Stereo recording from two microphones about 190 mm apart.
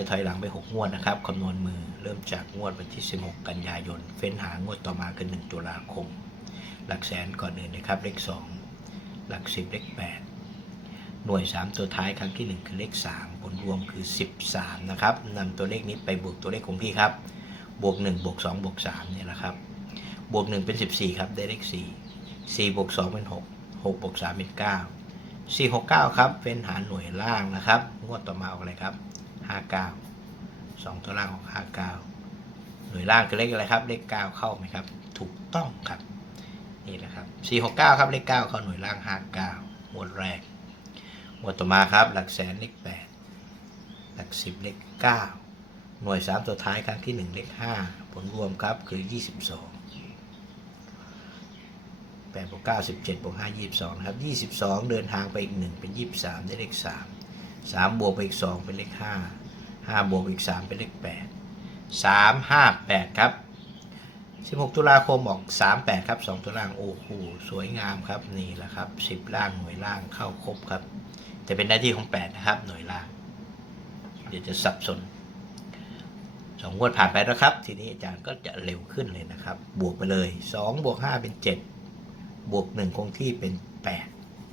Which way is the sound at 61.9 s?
Centre (ahead or behind).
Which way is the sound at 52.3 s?
15° right (ahead or behind).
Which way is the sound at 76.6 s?
5° right (ahead or behind).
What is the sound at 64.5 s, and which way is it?
A man's voice, 15° right (ahead or behind).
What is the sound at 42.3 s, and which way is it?
Speech, 20° right (ahead or behind).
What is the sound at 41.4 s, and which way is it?
Speech, 10° right (ahead or behind).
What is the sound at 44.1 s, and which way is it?
Speech, 20° right (ahead or behind).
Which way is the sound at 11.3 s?
10° right (ahead or behind).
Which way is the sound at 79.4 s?
15° right (ahead or behind).